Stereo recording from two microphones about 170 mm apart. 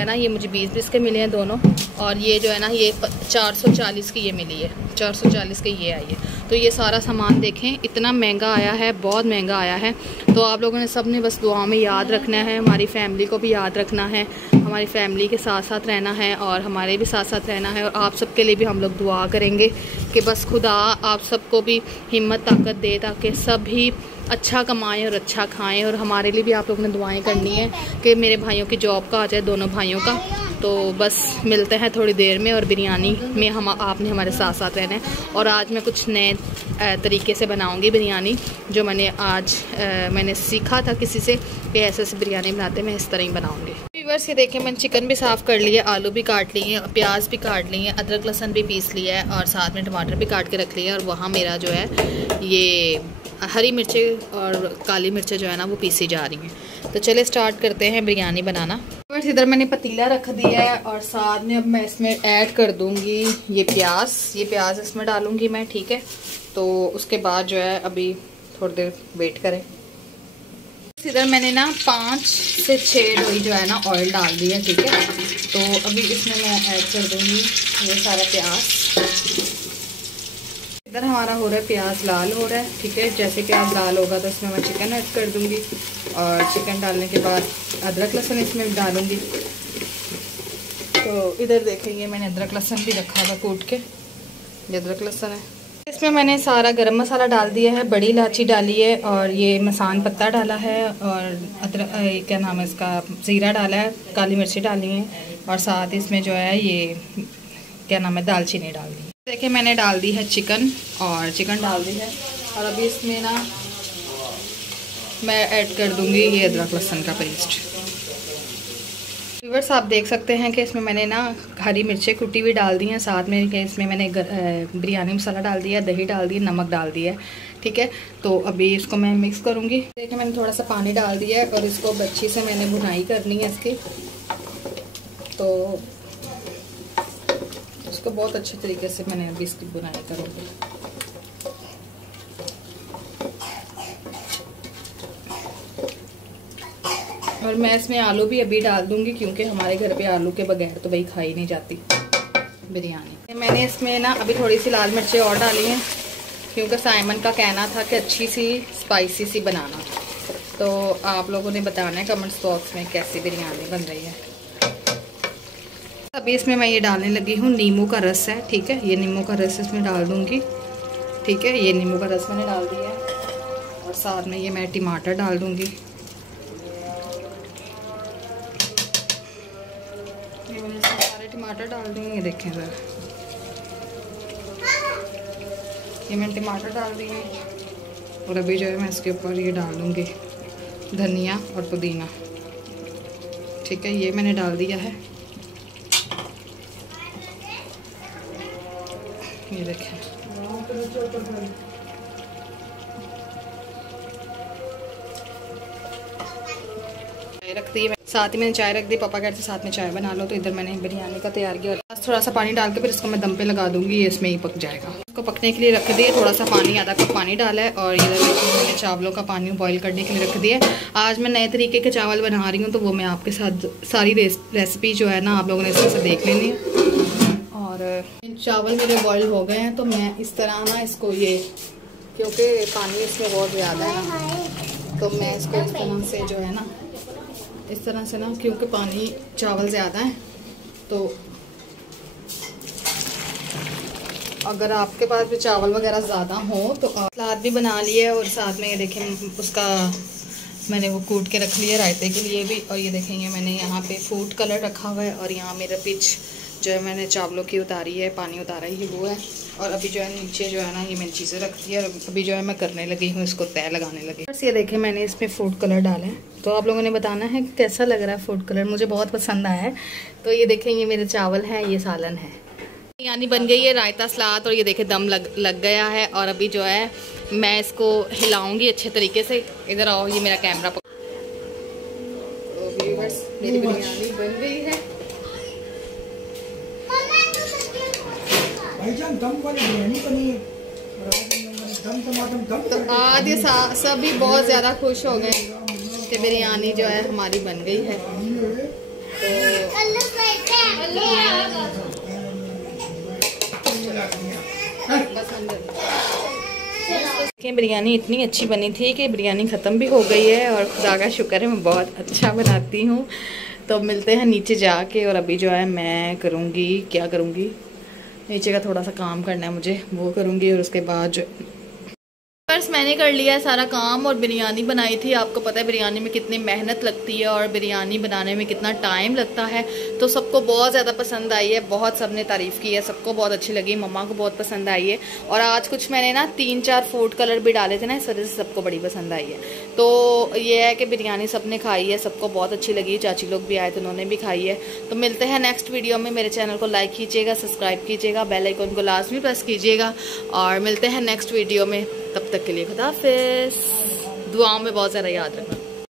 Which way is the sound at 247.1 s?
Centre (ahead or behind).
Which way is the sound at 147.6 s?
30° right (ahead or behind).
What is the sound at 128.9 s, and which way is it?
Speech, 5° left (ahead or behind).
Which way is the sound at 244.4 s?
15° right (ahead or behind).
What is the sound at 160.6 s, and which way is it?
Speech, 10° right (ahead or behind).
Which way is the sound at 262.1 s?
15° right (ahead or behind).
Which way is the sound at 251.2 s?
Centre (ahead or behind).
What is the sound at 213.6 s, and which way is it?
Speech, 5° left (ahead or behind).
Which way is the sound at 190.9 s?
Centre (ahead or behind).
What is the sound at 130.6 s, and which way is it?
A woman's voice, 25° right (ahead or behind).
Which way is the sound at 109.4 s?
5° left (ahead or behind).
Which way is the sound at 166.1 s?
5° left (ahead or behind).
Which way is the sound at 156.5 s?
5° right (ahead or behind).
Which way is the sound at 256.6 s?
5° left (ahead or behind).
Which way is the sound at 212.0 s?
Centre (ahead or behind).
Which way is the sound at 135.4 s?
30° right (ahead or behind).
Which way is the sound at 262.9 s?
5° right (ahead or behind).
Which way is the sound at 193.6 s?
Centre (ahead or behind).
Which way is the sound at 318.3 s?
15° left (ahead or behind).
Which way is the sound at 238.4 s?
40° right (ahead or behind).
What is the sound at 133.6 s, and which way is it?
A woman's voice, 30° right (ahead or behind).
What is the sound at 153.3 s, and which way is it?
Speech, 15° right (ahead or behind).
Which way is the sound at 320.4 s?
20° right (ahead or behind).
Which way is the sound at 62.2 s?
20° left (ahead or behind).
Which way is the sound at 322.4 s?
5° left (ahead or behind).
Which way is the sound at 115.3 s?
Centre (ahead or behind).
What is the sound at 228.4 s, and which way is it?
Speech, 35° right (ahead or behind).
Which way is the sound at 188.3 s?
Centre (ahead or behind).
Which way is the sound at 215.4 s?
10° right (ahead or behind).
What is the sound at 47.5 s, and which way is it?
Speech, centre (ahead or behind).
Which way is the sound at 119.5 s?
5° left (ahead or behind).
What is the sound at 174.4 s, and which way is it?
A woman's voice, centre (ahead or behind).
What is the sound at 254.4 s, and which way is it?
A woman's voice, 5° left (ahead or behind).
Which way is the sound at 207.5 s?
5° right (ahead or behind).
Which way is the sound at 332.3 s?
Centre (ahead or behind).